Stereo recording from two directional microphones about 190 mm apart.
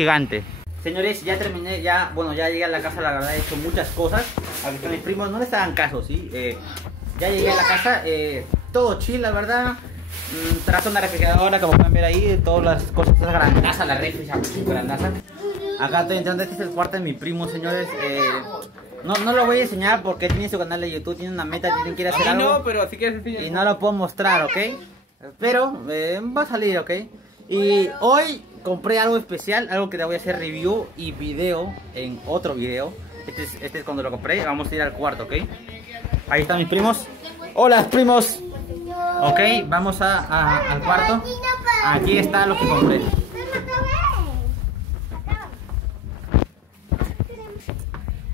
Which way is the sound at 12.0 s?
10° right (ahead or behind).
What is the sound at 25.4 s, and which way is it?
Speech, 20° right (ahead or behind).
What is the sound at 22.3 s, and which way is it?
Speech, 45° left (ahead or behind).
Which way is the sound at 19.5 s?
15° right (ahead or behind).